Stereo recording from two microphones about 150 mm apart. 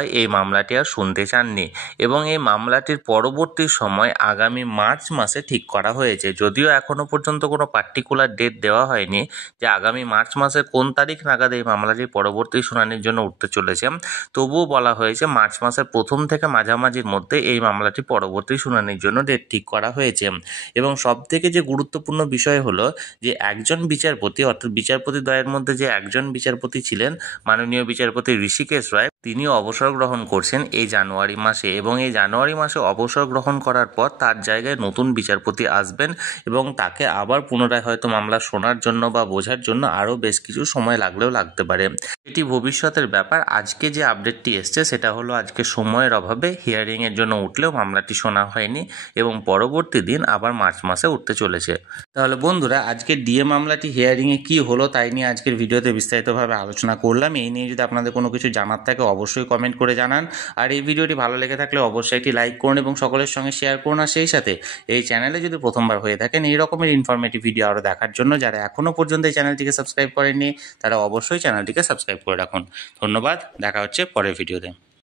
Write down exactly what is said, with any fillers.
এই মামলাটি আর শুনতে চাননি এবং এই মামলাটির পরবর্তী সময় আগামী মার্চ মাসে ঠিক করা হয়েছে। যদিও এখনও পর্যন্ত কোনো পার্টিকুলার ডেট দেওয়া হয়নি যে আগামী মার্চ মাসের কোন তারিখ নাগাদ এই মামলাটি পরবর্তী শুনানির জন্য উঠতে চলেছে, তবুও বলা হয়েছে মার্চ মাসের প্রথম থেকে মাঝামাঝির মধ্যে এই মামলাটি পরবর্তী শুনানির জন্য ডেট ঠিক করা হয়েছে। এবং সবথেকে যে গুরুত্বপূর্ণ বিষয় হলো যে একজন বিচারপতি অর্থাৎ বিচারপতি দ্বয়ের মধ্যে যে একজন বিচারপতি ছিলেন মাননীয় বিচারপতি ঋষিকেশ রায়, তিনি অবসর গ্রহণ করছেন এই জানুয়ারি মাসে এবং এই জানুয়ারি মাসে অবসর গ্রহণ করার পর তার জায়গায় নতুন বিচারপতি আসবেন এবং তাকে আবার পুনরায় হয়তো মামলা শোনার জন্য বা বোঝার জন্য আরও বেশ কিছু সময় লাগলেও লাগতে পারে। এটি ভবিষ্যতের ব্যাপার। আজকে যে আপডেটটি এসছে সেটা হলো আজকে সময়ের অভাবে হিয়ারিংয়ের জন্য উঠলেও মামলাটি শোনা হয়নি এবং পরবর্তী দিন আবার মার্চ মাসে উঠতে চলেছে। তাহলে বন্ধুরা, আজকে ডিএ মামলাটি হিয়ারিংয়ে কি হলো তাই নিয়ে আজকের ভিডিওতে বিস্তারিতভাবে আলোচনা করলাম। এই নিয়ে যদি আপনাদের কোনো কিছু জানার থাকে অবশ্যই কমেন্ট করে জানান, আর এই ভিডিওটি ভালো লেগে থাকলে অবশ্যই একটি লাইক করুন এবং সকলের সঙ্গে শেয়ার করুন। আর সেই সাথে এই চ্যানেলে যদি প্রথমবার হয়ে থাকেন এই রকমের ইনফরমেটিভ ভিডিও আরও দেখার জন্য যারা এখনও পর্যন্ত এই চ্যানেলটিকে সাবস্ক্রাইব করেননি তারা অবশ্যই চ্যানেলটিকে সাবস্ক্রাইব করে রাখুন। ধন্যবাদ, দেখা হচ্ছে পরের ভিডিওতে।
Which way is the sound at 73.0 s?
10° right (ahead or behind).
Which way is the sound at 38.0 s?
5° right (ahead or behind).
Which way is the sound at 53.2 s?
45° right (ahead or behind).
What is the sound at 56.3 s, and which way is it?
Speech, 40° right (ahead or behind).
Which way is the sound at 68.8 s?
30° right (ahead or behind).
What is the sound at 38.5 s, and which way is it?
Speech, 20° right (ahead or behind).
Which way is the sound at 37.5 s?
15° right (ahead or behind).